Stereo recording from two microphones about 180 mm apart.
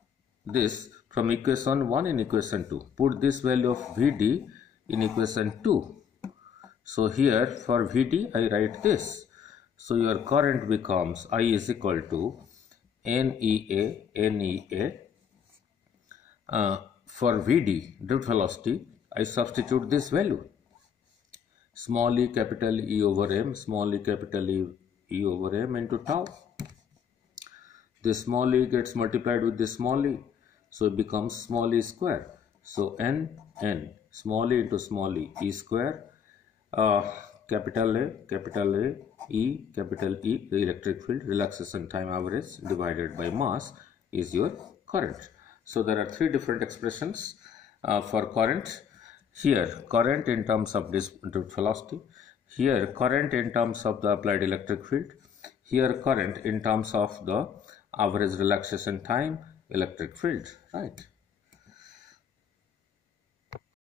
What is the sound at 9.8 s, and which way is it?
Speech, 45° right (ahead or behind).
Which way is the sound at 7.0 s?
45° right (ahead or behind).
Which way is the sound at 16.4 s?
40° right (ahead or behind).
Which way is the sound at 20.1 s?
45° right (ahead or behind).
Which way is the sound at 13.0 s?
45° right (ahead or behind).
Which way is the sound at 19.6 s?
20° right (ahead or behind).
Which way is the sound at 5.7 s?
20° right (ahead or behind).